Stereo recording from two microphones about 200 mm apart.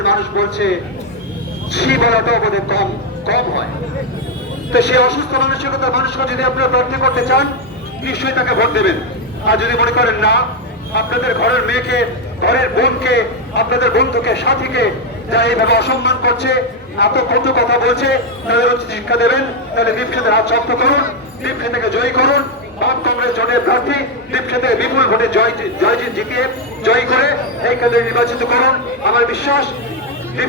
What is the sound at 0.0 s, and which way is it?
A man's voice, 60° left (ahead or behind).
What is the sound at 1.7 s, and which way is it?
A man's voice, 60° left (ahead or behind).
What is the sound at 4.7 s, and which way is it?
A man's voice, 55° left (ahead or behind).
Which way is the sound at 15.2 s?
55° left (ahead or behind).